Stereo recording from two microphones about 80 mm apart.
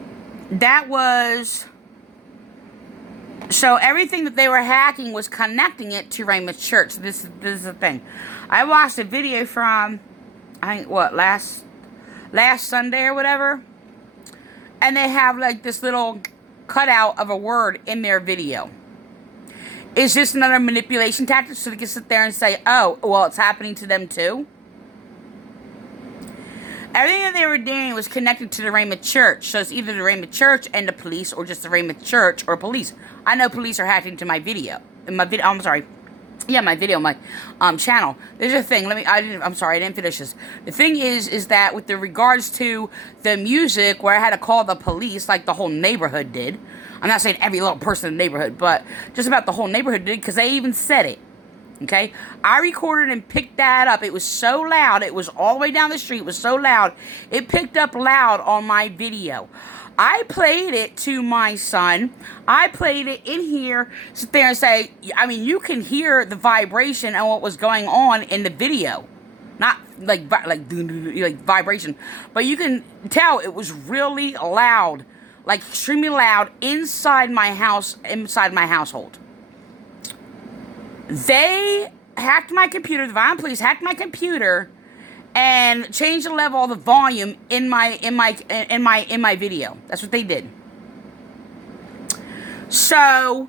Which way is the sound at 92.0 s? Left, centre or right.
Left.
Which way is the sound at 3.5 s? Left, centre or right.
Left.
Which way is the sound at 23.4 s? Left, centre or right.
Left.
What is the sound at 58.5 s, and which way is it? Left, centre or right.
A woman's voice, left.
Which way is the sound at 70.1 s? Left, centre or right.
Left.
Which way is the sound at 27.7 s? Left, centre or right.
Left.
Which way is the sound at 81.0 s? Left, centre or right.
Left.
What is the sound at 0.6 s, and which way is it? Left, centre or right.
A woman's voice, left.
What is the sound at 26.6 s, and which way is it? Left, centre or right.
Speech, left.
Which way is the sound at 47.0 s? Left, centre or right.
Left.